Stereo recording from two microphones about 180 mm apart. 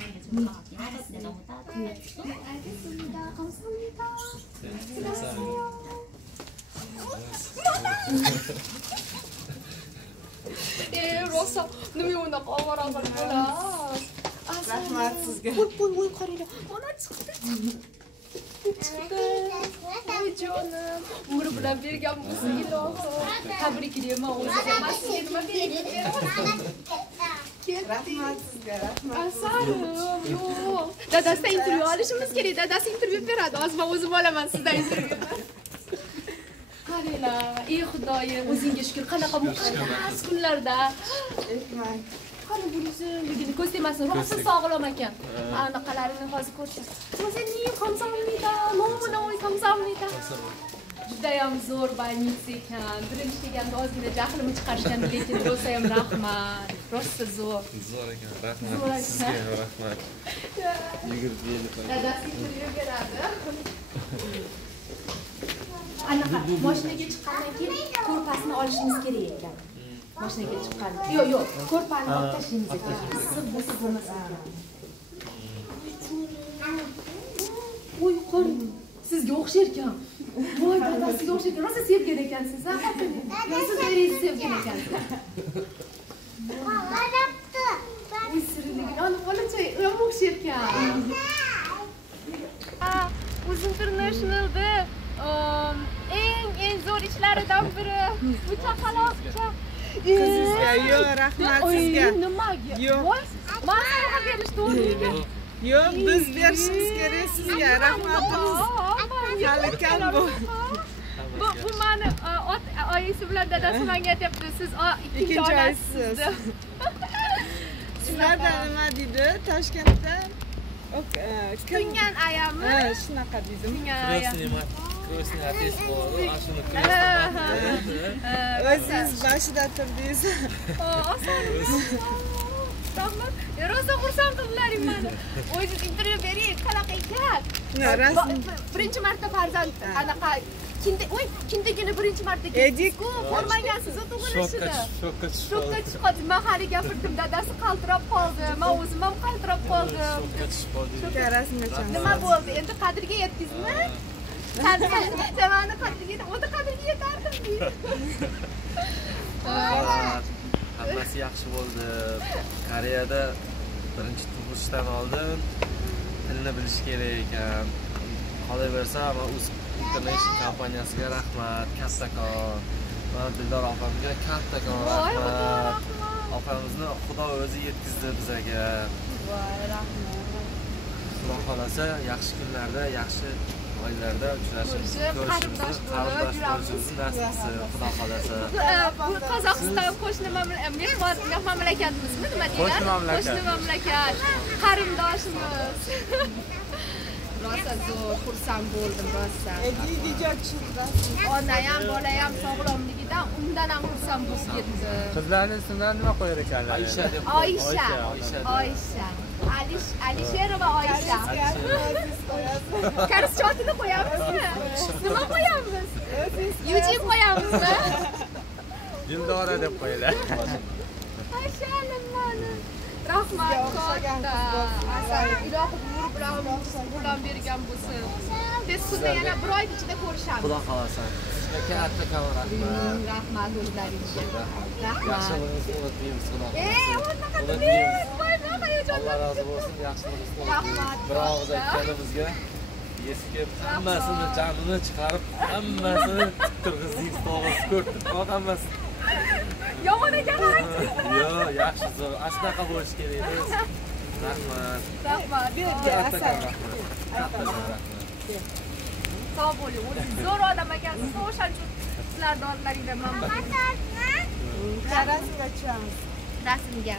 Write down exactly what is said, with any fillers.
네, 알겠습니다. 감사합니다. 들어가세요. Eh, Rosa, dumi mo na po ang marangal mo lang. Uy, uy, uy, Karina. Oh, natsukat. Uy, Jonah. Muro po na birgyan mo sa ilo. Habri kiri mo. Masin, masin. Asarım, yok. Dada size interview alışımız gereği. Dada size interview verdi. Az bağızım olamaz sizden interview. Karina, iyi Xudoyim, o'zingga shukr, qanaqa muqaddas kunlarda. Qani bunisi, ko'z temasin, rosa sog'lom ekan. Anaqalarini hozir ko'rsin. O'zing kamsahamnida, nomunoy kamsahamnida. Judayam zo'r больница ekan. Birinchi kelganda ozgina jahlimni chiqarishgan, lekin rosa ham rahmat. Rosa zo'r. Zo'r ekan, rahmat. Sizga rahmat. Yugurib kelib. Dadasi yuguradi. Anaqa mashinaga chiqqandan keyin ko'rpasini olishimiz kerak ekan. Mashinaga chiqqan. Yo'q, yo'q, ko'rpani olib tashlaymiz ekan. Issiq bo'lsa bo'lmas ekan. Voy, qo'ring. Sizga o'xshar ekan. Voy, dadasiga o'xshar ekan. Rosa sevgan ekansiz, ha? Siz ayringiz sevgan ekansiz. Qarabdi. Voy, sirliga ana qolacha, ham o'xshar ekan. Ah, Uz International'da eng eng zo'r ishlaridan biri bu chaqaloqcha. Sizga yo'q, rahmat sizga. Nimaga? Yo'q. Ma'lumot berish to'g'rimi? Yo'q, biz berishimiz kerak sizga. Rahmatimiz. Hali kam bu. Bu bu meni oyisi bilan dadasi menga aytibdi, siz ikkinchi onasisiz. Sizlarda nima deydi? Toshkentda Kungan ayami. Ha, shunaqa deydi. Kungan ayami. Ko'sni ates bor, ashuni ko'rasiz. O'zingiz boshida turdingiz. Oson. Rahmat. Rosa xursandlarim meni. O'zingiz intervyu bering, qanaqa ekan? Birinchi marta farzand anaqa kindi, voy, kindigini birinchi marta ko'rdingiz-ku, ko'rmagansiz tug'ilishida. Shokka tushdi. Shokka tushdi. Men hali gapirdim, dadasi qaltirab qoldi. Men o'zim ham qaltirab qoldim. Shokka tushdi. Shokka rasmiga. Nima bo'ldi? Endi qadriga yetdingizmi? Zamani qadriga, o'ta qadriga yetardim deydi. Hammasi yaxshi bo'ldi. Koreyada birinchi tug'ishdan oldin tilni bilish kerak ekan. Qolaversa, men o'z International kompaniyasiga rahmat, kattakon. Men Dildor opamga kattakon rahmat. Opamizni Xudo o'zi yetkazdi bizga. Voy, rahmat. Xudo xolasa, yaxshi kunlarda, yaxshi oylarda uchrashib, qarindosh bo'lib yuramiz. Nasib, Xudo xolasa. Bu Qozog'iston qo'shni mehmon mamlakatimizmi, nima deyiladi? Qo'shni mamlakat, qarindoshimiz. Rosa zo'r, xursand bo'ldim rosa. Onayam, bolayam sog'lomligidan undan ham xursand bo'lib ketdi. Qizlarning ismlarini nima qo'yar ekanlar? Oysha deb. Oysha. Oysha. Alish, Alisher va Oysha. Karscha otini qo'yamizmi? Nima qo'yamiz? Yujib qo'yamizmi? Dildora deb qo'yinglar. Oysha, nimani? Rahmat, katta. Ilohim nur bilan bilan bergan bo'lsin. Tez kunda yana bir oy ichida ko'rishamiz. Xudo xolasa. Katta rahmat. Rahmat o'zlaringizga. Rahmat. Yaxshilig'ingizni unutmaymiz, Xudo xolasa. Ey, unaqa demaysiz. Alloh rozi bo'lsin, yaxshilig'ingizni unutmaymiz. Bir og'iz aytganimizga esga hammasini jamini chiqarib, hammasini tirg'izingiz to'g'risi ko'rdim. Hammasi yomon ekan aytdingiz. Yo'q, yaxshi zo'r. Asnaqa bo'lish kerak edi. Rahmat. Rahmat. Rahmat. Sog' bo'ling. O'zingiz zo'r odam ekansiz. O'shancha sizlar dorilaringdan mamnun. Rasmga tushamiz. Rasmga.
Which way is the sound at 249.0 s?
15° right (ahead or behind).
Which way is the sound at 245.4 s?
10° right (ahead or behind).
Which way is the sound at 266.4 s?
5° right (ahead or behind).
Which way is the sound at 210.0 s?
10° right (ahead or behind).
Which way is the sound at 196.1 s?
10° right (ahead or behind).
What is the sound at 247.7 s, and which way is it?
Speech, 15° left (ahead or behind).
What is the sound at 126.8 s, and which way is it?
Speech, 10° left (ahead or behind).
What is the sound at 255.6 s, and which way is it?
Speech, 30° right (ahead or behind).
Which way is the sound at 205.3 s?
20° left (ahead or behind).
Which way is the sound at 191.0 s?
5° right (ahead or behind).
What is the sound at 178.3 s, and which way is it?
Speech, 15° left (ahead or behind).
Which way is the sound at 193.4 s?
5° right (ahead or behind).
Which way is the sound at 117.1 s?
15° left (ahead or behind).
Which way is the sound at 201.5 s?
10° right (ahead or behind).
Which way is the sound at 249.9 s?
15° right (ahead or behind).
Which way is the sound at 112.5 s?
Centre (ahead or behind).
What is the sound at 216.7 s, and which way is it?
Speech, 20° right (ahead or behind).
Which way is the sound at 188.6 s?
15° right (ahead or behind).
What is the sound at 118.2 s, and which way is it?
Speech, 75° right (ahead or behind).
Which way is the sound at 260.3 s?
10° right (ahead or behind).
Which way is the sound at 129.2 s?
70° right (ahead or behind).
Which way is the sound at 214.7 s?
15° right (ahead or behind).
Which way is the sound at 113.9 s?
Centre (ahead or behind).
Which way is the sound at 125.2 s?
50° left (ahead or behind).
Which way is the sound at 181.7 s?
15° left (ahead or behind).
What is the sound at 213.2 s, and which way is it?
Speech, 10° right (ahead or behind).